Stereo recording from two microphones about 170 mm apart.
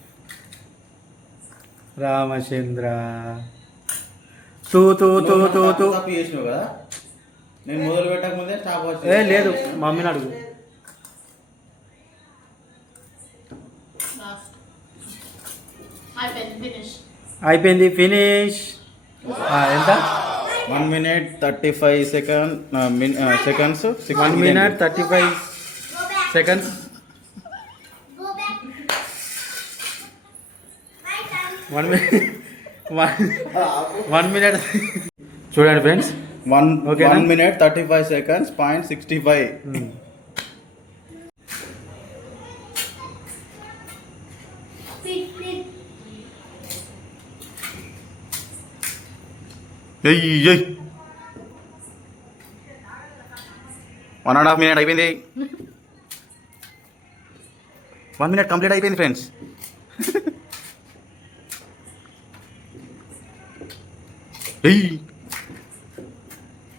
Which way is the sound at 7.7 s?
50° left (ahead or behind).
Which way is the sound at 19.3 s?
Centre (ahead or behind).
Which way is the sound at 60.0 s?
Centre (ahead or behind).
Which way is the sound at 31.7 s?
25° right (ahead or behind).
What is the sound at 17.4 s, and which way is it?
Mantra, 10° right (ahead or behind).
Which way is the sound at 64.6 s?
Centre (ahead or behind).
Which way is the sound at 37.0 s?
55° left (ahead or behind).